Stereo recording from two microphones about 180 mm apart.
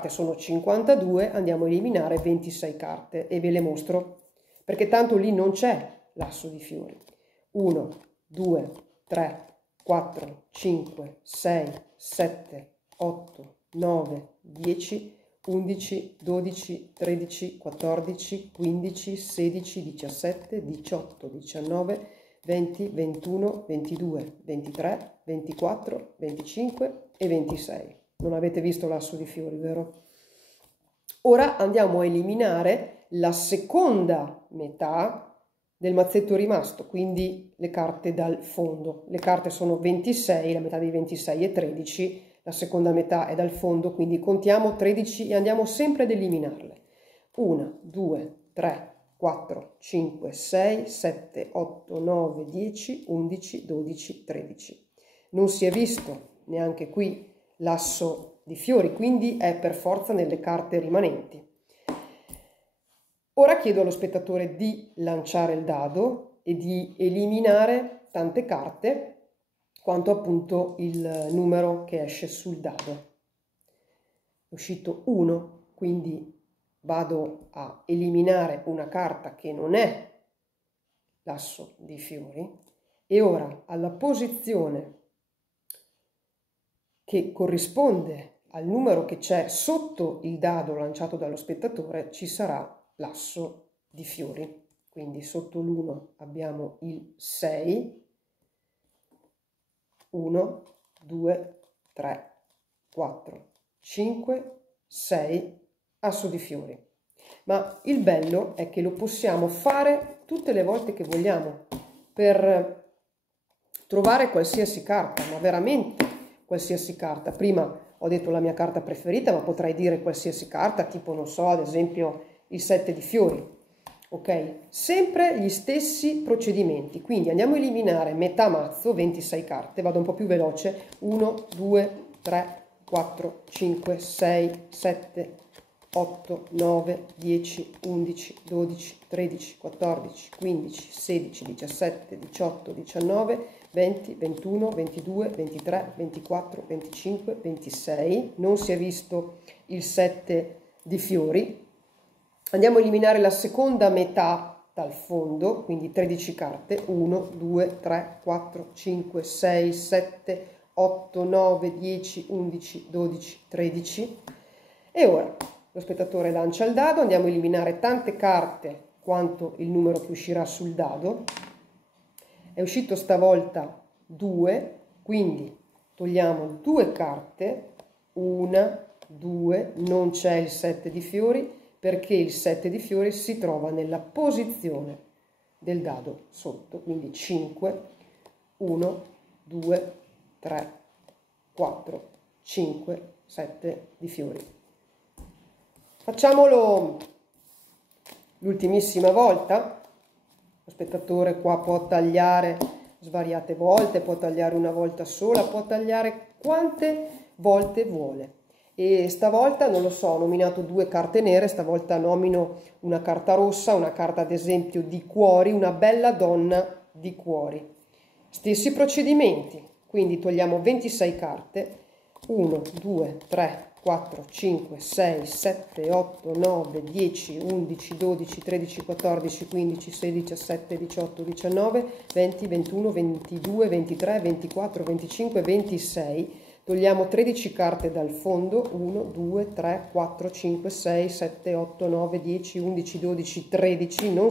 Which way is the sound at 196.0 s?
5° right (ahead or behind).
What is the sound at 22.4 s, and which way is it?
Speech, 5° right (ahead or behind).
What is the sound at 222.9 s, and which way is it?
A woman's voice, 5° right (ahead or behind).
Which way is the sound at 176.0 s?
5° right (ahead or behind).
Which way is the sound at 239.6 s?
Centre (ahead or behind).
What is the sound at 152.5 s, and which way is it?
Speech, centre (ahead or behind).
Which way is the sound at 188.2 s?
5° right (ahead or behind).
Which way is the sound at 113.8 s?
5° right (ahead or behind).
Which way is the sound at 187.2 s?
5° right (ahead or behind).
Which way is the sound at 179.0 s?
Centre (ahead or behind).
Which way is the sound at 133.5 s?
5° right (ahead or behind).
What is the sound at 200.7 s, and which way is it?
Speech, centre (ahead or behind).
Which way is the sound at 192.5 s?
5° right (ahead or behind).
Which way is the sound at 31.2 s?
5° right (ahead or behind).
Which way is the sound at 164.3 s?
20° left (ahead or behind).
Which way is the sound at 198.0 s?
Centre (ahead or behind).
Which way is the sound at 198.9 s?
Centre (ahead or behind).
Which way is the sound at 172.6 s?
Centre (ahead or behind).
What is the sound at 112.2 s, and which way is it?
Speech, 5° right (ahead or behind).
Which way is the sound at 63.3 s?
Centre (ahead or behind).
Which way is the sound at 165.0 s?
5° right (ahead or behind).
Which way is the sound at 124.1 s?
Centre (ahead or behind).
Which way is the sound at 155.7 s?
Centre (ahead or behind).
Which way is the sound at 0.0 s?
Centre (ahead or behind).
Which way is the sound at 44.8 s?
5° right (ahead or behind).